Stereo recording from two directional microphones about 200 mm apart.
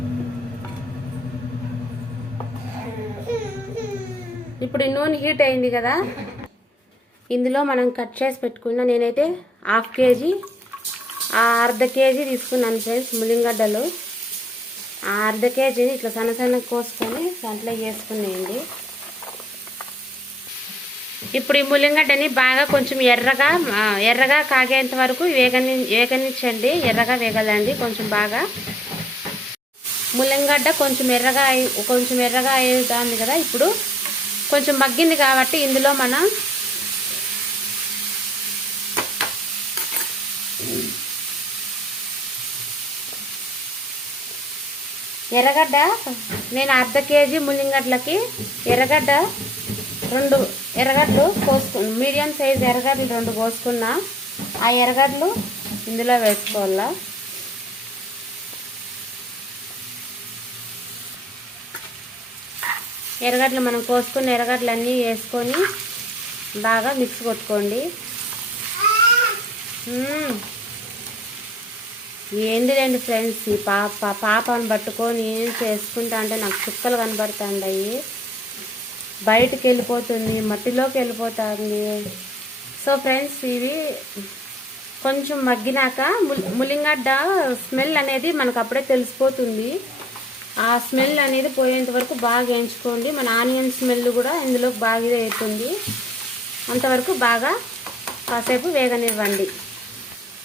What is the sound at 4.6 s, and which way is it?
A woman's voice, 20° left (ahead or behind).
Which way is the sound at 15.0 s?
5° left (ahead or behind).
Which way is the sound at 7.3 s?
Centre (ahead or behind).